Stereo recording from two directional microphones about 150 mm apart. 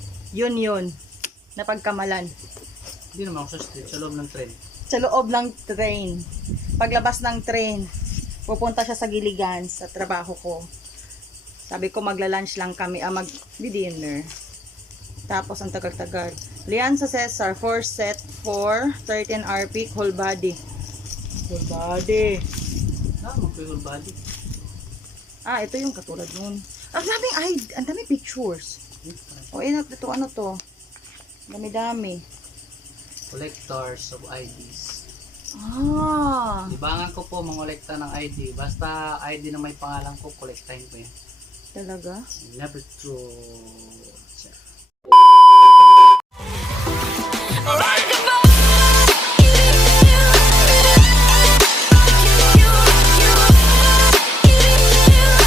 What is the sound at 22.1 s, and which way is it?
Speech, 10° right (ahead or behind).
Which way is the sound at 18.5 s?
15° right (ahead or behind).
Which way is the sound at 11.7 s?
15° right (ahead or behind).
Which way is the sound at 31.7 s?
15° right (ahead or behind).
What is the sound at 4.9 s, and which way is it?
Speech, 15° right (ahead or behind).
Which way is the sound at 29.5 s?
15° right (ahead or behind).